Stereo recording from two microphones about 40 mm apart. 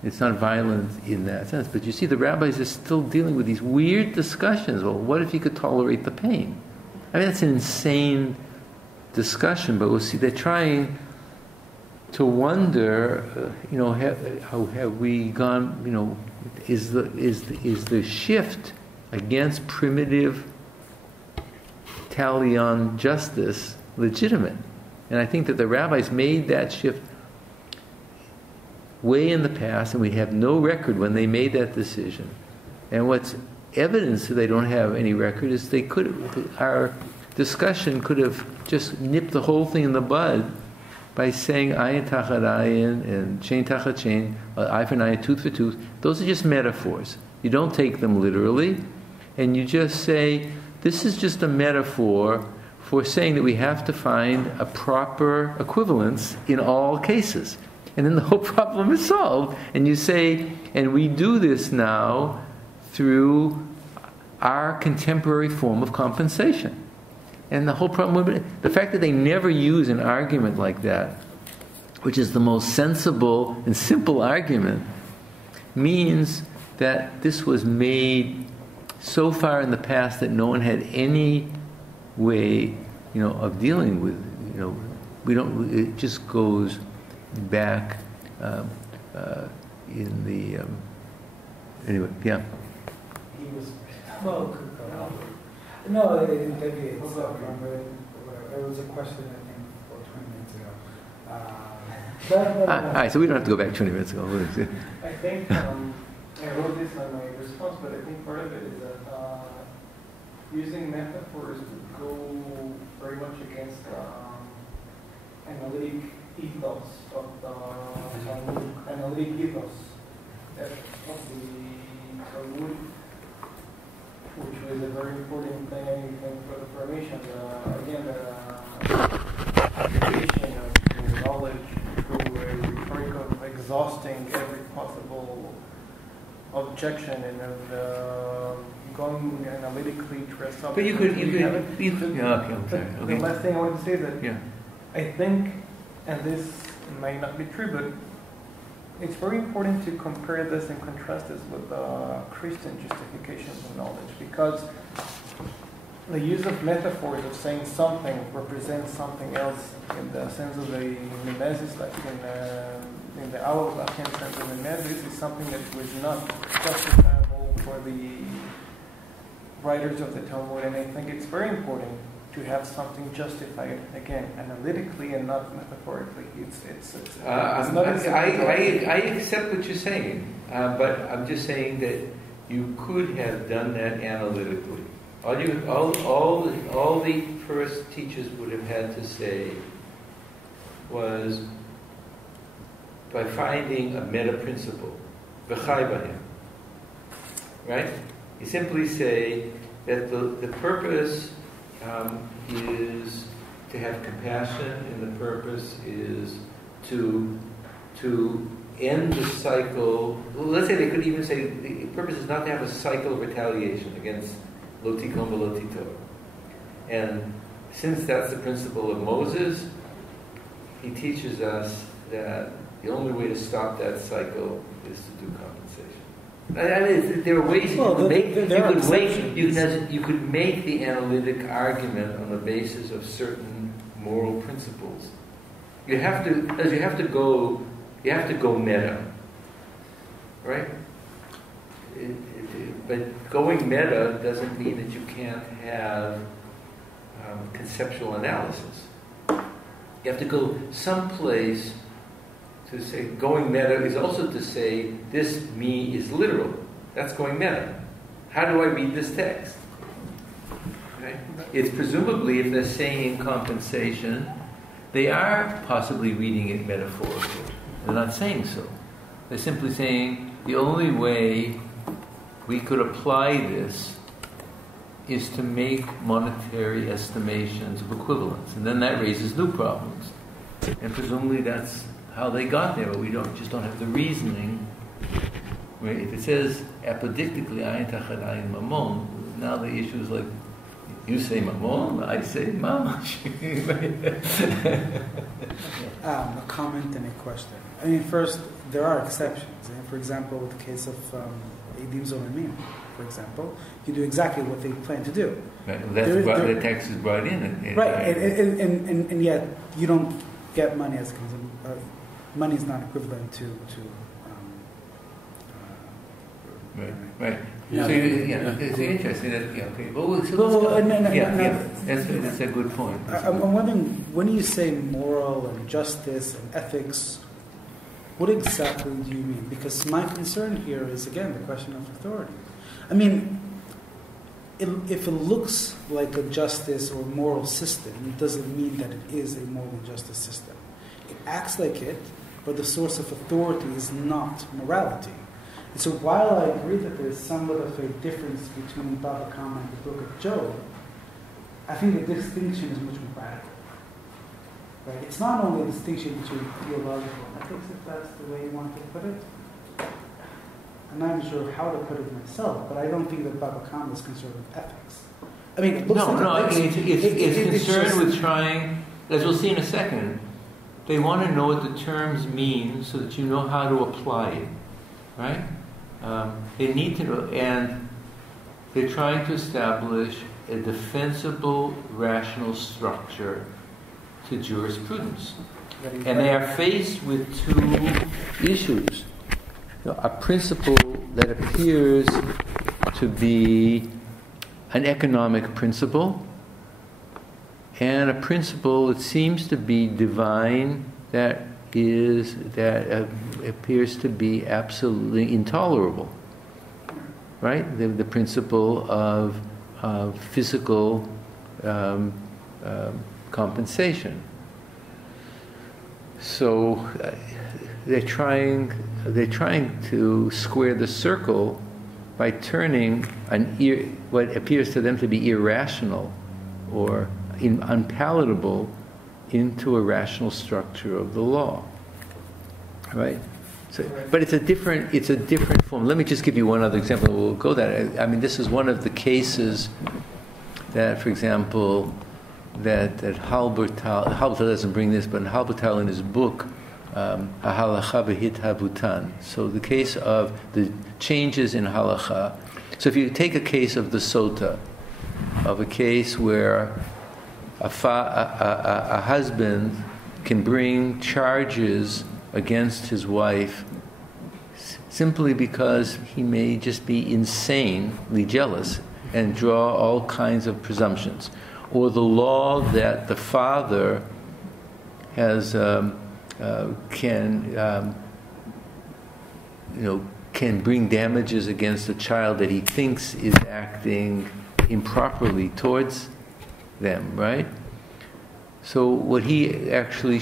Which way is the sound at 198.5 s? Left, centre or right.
Centre.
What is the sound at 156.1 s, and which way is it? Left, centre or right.
A man's voice, centre.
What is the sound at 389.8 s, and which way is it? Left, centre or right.
Speech, left.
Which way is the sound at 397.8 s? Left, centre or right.
Centre.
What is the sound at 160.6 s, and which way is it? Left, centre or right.
A man's voice, centre.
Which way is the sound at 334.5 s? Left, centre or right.
Centre.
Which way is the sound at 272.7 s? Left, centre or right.
Centre.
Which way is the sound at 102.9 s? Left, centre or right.
Centre.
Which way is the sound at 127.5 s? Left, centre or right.
Centre.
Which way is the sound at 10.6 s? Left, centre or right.
Right.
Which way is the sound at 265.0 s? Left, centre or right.
Left.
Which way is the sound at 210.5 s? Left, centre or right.
Left.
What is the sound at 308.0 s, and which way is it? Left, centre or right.
A man's voice, left.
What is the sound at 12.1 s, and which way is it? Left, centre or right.
Speech, centre.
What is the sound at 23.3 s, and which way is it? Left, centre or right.
Speech, centre.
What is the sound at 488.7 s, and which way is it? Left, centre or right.
Speech, centre.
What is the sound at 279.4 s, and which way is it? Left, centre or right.
Speech, centre.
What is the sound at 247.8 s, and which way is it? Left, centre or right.
A man's voice, centre.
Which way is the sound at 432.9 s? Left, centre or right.
Centre.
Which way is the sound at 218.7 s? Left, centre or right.
Centre.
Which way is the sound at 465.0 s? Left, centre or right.
Centre.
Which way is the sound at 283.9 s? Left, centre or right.
Left.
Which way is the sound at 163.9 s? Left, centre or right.
Centre.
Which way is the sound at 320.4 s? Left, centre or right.
Centre.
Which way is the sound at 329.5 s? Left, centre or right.
Centre.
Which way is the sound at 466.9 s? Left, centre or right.
Centre.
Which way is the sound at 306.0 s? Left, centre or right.
Left.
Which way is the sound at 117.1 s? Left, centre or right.
Centre.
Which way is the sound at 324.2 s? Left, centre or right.
Centre.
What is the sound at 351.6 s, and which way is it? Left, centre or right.
Speech, centre.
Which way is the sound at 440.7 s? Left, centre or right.
Centre.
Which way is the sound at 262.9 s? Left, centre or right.
Left.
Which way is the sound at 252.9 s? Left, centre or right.
Centre.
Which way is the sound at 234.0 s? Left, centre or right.
Centre.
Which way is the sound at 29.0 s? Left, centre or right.
Centre.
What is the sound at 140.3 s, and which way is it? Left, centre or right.
A man's voice, centre.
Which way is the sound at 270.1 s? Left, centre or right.
Centre.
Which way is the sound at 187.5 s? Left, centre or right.
Centre.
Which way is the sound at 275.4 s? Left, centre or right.
Left.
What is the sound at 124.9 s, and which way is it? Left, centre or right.
Speech, centre.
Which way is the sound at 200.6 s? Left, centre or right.
Centre.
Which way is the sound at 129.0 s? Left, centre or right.
Left.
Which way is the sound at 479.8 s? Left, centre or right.
Centre.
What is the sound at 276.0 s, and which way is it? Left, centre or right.
Speech, centre.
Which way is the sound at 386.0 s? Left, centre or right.
Centre.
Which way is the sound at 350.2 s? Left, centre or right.
Centre.